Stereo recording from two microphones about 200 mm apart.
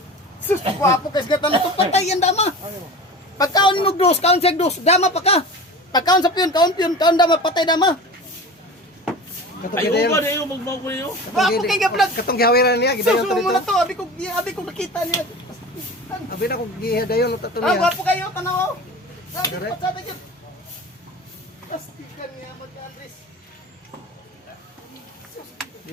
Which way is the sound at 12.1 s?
50° left (ahead or behind).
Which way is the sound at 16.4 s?
50° left (ahead or behind).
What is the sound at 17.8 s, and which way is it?
Speech, 5° left (ahead or behind).